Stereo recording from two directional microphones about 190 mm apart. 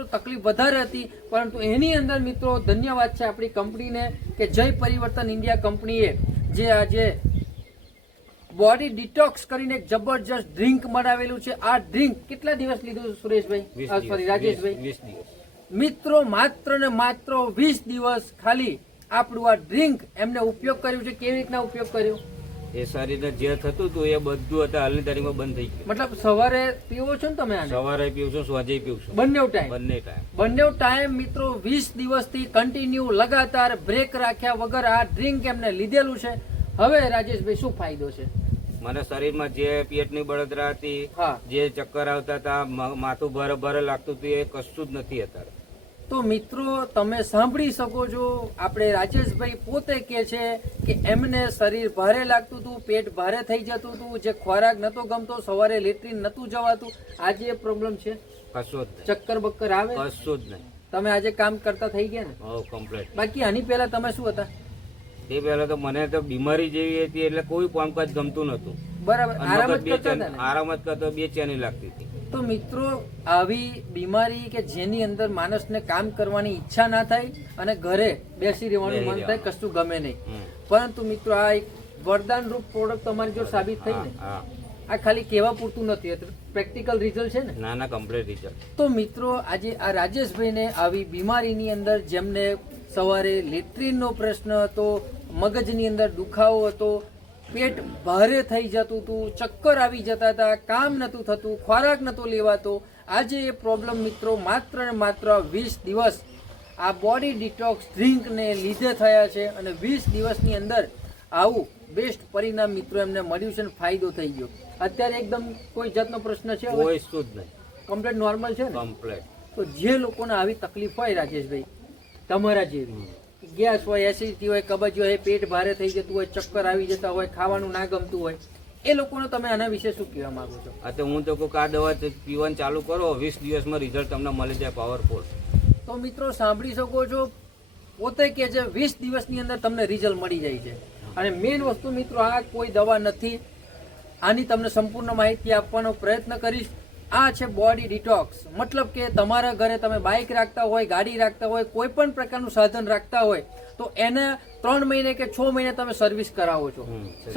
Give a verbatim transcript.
તકલીફ વધારે હતી, પરંતુ એની અંદર મિત્રો ધન્યવાદ છે આપણી કંપનીને કે જય પરિવર્તન ઇન્ડિયા કંપનીએ જે આજે બોડી ડિટોક્સ કરીને એક જબરજસ્ત ડ્રિંક બનાવેલું છે. આ ડ્રિંક કેટલા દિવસ લીધું સુરેશભાઈ, સોરી રાજેશભાઈ? મિત્રો માત્ર ને માત્ર વીસ દિવસ ખાલી આપણું આ ડ્રિંક એમને ઉપયોગ કર્યું છે. કેવી રીતના ઉપયોગ કર્યો? એ શરીરને જે થતું હતું એ બધું હતા હાલની તારીખમાં બંધ થઈ ગયું. મતલબ સવારે પીવો છો ને તમે? સવારે પીવું છું, સાંજે પીવું છું, બંને ટાઈમ બંને ટાઈમ બંને ટાઈમ મિત્રો વીસ દિવસથી કન્ટિન્યુ લગાતાર બ્રેક રાખ્યા વગર આ ડ્રિંક એમને લીધેલું છે. હવે રાજેશભાઈ શું ફાયદો છે? મને શરીરમાં જે પેટની બળતરા હતી, જે ચક્કર આવતા હતા, માથું ભારે ભારે લાગતું હતું, એ કશું જ નથી અત્યારે. તો મિત્રો તમે સાંભળી શકો છો, આપણે રાજેશભાઈ પોતે કે છે કે એમને શરીર ભારે લાગતું હતું, પેટ ભારે થઈ જતું હતું, જે ખોરાક નતો ગમતો, સવારે લેટ્રિન નતું જવાતું. આજે એ પ્રોબ્લેમ છે? કશો જ. ચક્કર બક્કર આવે? કશું જ નહીં. તમે આજે કામ કરતા થઈ ગયા ને? હા, કમ્પ્લીટ. બાકી આની પહેલા તમે શું હતા? એ પહેલા તો મને તો બીમારી જેવી હતી, એટલે કોઈ કામકાજ ગમતું નતું. બરાબર. આરામ જ કરતા હતા ને? આરામ જ કરતો, બેચેની લાગતી હતી. તો મિત્રો આવી બીમારી કે જેની અંદર માણસને કામ કરવાની ઈચ્છા ના થાય અને ઘરે બેસી રહેવાનું મન થાય, કશું ગમે નહીં, પરંતુ મિત્રો આ એક વરદાન રૂપ પ્રોડક્ટ તમારી જો સાબિત થઈ ને, આ ખાલી કહેવા પૂરતું નથી, પ્રેક્ટિકલ રિઝલ્ટ છે ને? ના ના, કમ્પ્લીટ રિઝલ્ટ. તો મિત્રો આજે આ રાજેશભાઈને આવી બીમારીની અંદર જેમને સવારે લેટ્રિનનો પ્રશ્ન હતો, મગજની અંદર દુખાવો હતો, પેટ ભારે થઈ જતું હતું, ચક્કર આવી જતા હતા, કામ નતું થતું, ખોરાક નતો લેવાતો, આજે એ પ્રોબ્લેમ મિત્રો માત્ર ને માત્ર વીસ દિવસ આ બોડી ડિટોક્સ ડ્રિંકને લીધે થયા છે. અને વીસ દિવસની અંદર આવું બેસ્ટ પરિણામ મિત્રો એમને મળ્યું છે, ફાયદો થઈ ગયો. અત્યારે એકદમ કોઈ જાતનો પ્રશ્ન છે? કોઈ શુદ્ધ નહીં, કમ્પ્લીટ નોર્મલ છે ને? કમ્પ્લીટ. તો જે લોકોને આવી તકલીફ હોય રાજેશભાઈ તમારા જેવી, ગેસ હોય, એસિડિટી હોય, કબજિયાત હોય, પેટ ભારે થઈ જતું હોય, ચક્કર આવી જતા હોય, ખાવાનું ના ગમતું હોય, એ લોકોને તમે આના વિશે શું કહેવા માંગો છો? હા, તો હું તો કહું કે આ દવા પીવાનું ચાલુ કરો, વીસ દિવસમાં રિઝલ્ટ તમને મળી જાય પાવરફુલ. તો મિત્રો સાંભળી શકો છો, પોતે કે છે વીસ દિવસની અંદર તમને રિઝલ્ટ મળી જાય છે. અને મેઇન વસ્તુ મિત્રો આ કોઈ દવા નથી, આની તમને સંપૂર્ણ માહિતી આપવાનો પ્રયત્ન કરીશ. આ છે બોડી ડિટોક્સ. મતલબ કે તમારા ઘરે તમે બાઇક રાખતા હોય, ગાડી રાખતા હોય, કોઈ પણ પ્રકારનું સાધન રાખતા હોય, તો એને ત્રણ મહિને કે છ મહિને તમે સર્વિસ કરાવો છો.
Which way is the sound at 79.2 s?
10° left (ahead or behind).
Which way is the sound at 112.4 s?
15° left (ahead or behind).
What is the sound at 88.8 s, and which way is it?
A man's voice, 15° left (ahead or behind).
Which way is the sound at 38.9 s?
5° right (ahead or behind).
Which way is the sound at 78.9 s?
10° right (ahead or behind).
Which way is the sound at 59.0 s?
10° left (ahead or behind).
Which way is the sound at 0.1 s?
10° left (ahead or behind).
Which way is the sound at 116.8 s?
10° right (ahead or behind).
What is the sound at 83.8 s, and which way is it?
Speech, 5° right (ahead or behind).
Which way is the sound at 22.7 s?
5° right (ahead or behind).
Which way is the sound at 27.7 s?
5° right (ahead or behind).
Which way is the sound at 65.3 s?
10° right (ahead or behind).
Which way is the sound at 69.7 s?
10° right (ahead or behind).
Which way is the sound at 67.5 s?
5° right (ahead or behind).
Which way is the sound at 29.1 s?
5° left (ahead or behind).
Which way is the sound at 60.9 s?
10° left (ahead or behind).